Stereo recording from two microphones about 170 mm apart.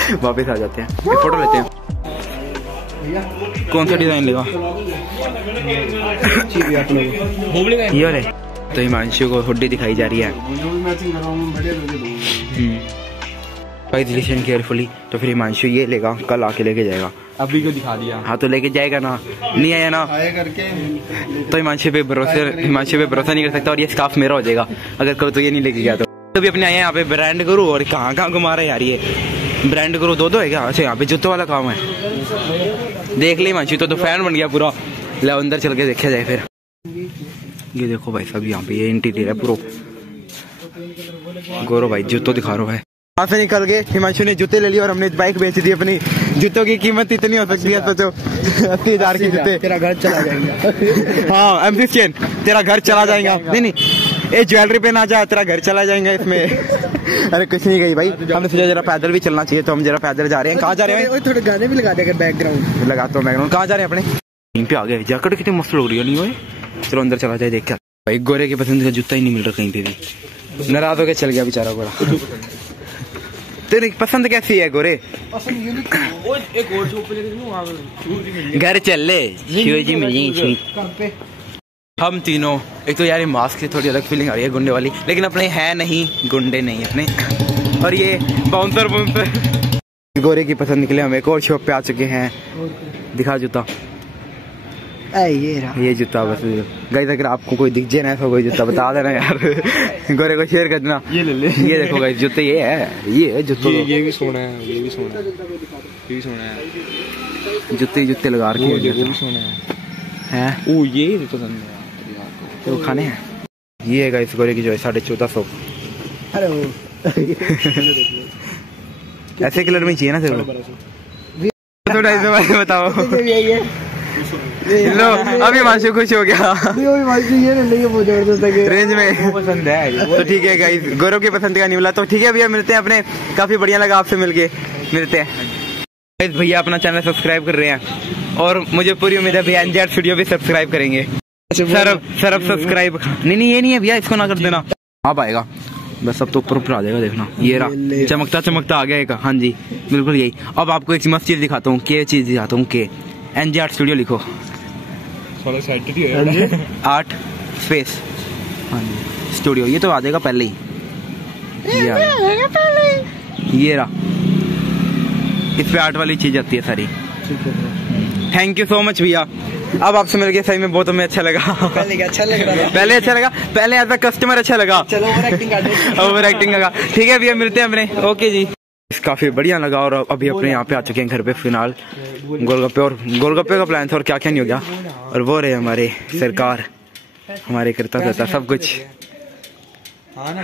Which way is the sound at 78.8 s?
5° left (ahead or behind).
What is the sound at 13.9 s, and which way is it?
Speech, centre (ahead or behind).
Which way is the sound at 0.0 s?
20° right (ahead or behind).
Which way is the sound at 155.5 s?
55° right (ahead or behind).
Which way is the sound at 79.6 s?
10° right (ahead or behind).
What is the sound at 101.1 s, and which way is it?
Speech, 10° left (ahead or behind).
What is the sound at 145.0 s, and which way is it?
Speech, 20° right (ahead or behind).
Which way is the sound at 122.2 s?
30° right (ahead or behind).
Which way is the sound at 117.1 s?
15° right (ahead or behind).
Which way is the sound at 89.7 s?
10° right (ahead or behind).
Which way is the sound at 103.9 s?
35° left (ahead or behind).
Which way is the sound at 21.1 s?
20° right (ahead or behind).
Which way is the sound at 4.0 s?
40° right (ahead or behind).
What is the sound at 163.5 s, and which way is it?
Speech, 10° right (ahead or behind).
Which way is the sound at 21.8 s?
Centre (ahead or behind).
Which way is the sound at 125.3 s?
5° right (ahead or behind).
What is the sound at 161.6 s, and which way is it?
Speech, 55° right (ahead or behind).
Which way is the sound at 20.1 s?
90° right.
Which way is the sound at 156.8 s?
15° right (ahead or behind).